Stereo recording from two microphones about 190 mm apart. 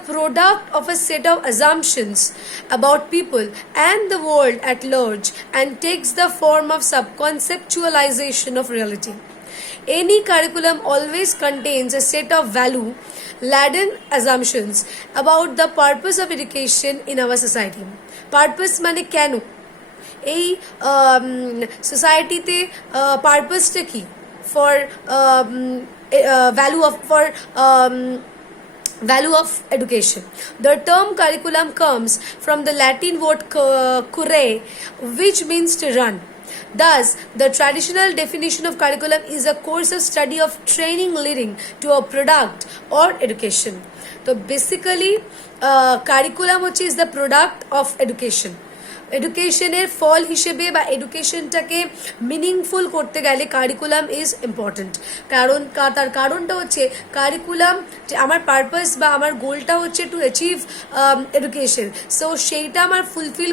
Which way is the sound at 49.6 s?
40° left (ahead or behind).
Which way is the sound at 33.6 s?
35° left (ahead or behind).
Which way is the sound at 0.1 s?
35° left (ahead or behind).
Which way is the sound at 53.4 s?
40° left (ahead or behind).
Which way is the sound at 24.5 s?
40° left (ahead or behind).